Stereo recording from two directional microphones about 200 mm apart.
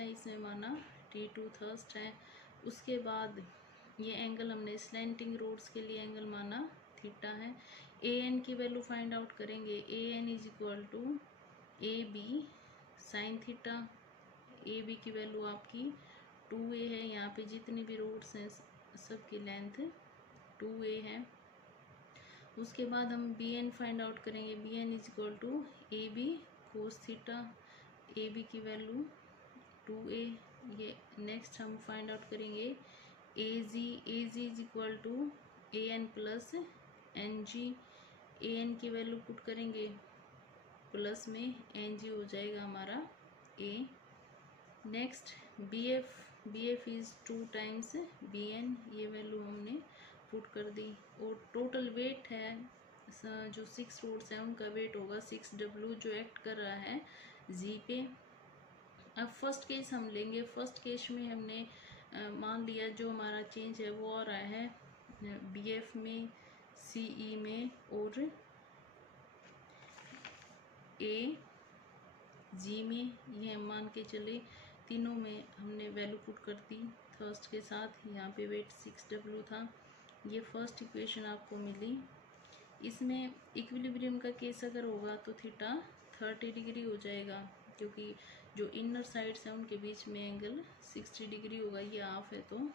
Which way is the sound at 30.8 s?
60° left (ahead or behind).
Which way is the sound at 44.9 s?
60° left (ahead or behind).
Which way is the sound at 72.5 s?
60° left (ahead or behind).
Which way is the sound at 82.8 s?
60° left (ahead or behind).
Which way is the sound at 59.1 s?
60° left (ahead or behind).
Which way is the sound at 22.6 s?
60° left (ahead or behind).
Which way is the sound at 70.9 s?
60° left (ahead or behind).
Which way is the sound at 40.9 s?
60° left (ahead or behind).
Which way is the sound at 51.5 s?
60° left (ahead or behind).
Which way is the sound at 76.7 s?
60° left (ahead or behind).